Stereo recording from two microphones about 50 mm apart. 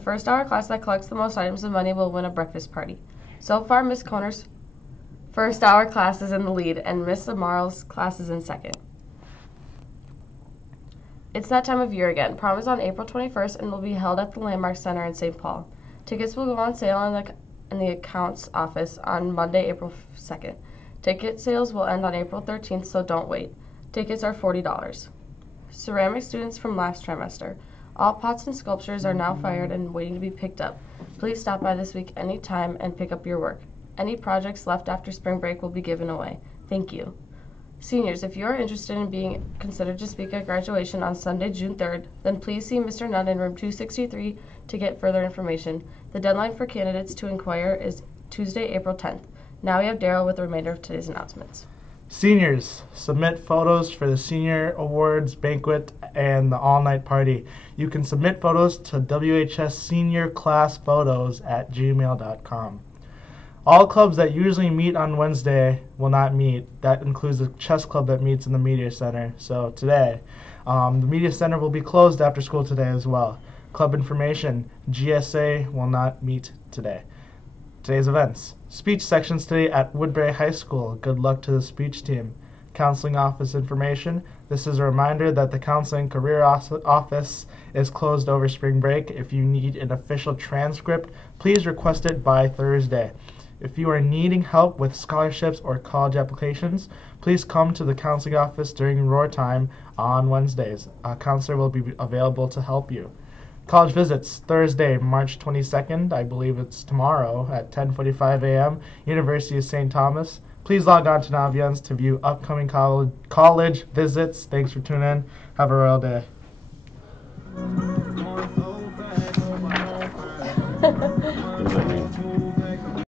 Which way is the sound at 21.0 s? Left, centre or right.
Left.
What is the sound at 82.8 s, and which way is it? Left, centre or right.
Speech, right.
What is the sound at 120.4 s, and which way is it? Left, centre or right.
Music, left.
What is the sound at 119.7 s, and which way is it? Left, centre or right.
Music, right.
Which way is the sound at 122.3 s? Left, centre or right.
Left.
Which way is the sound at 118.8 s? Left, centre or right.
Left.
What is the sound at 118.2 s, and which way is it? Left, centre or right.
Music, left.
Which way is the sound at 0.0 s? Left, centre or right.
Left.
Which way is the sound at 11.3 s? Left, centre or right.
Left.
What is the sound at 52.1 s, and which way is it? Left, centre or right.
Speech, right.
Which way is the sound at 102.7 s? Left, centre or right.
Centre.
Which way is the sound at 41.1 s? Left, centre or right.
Left.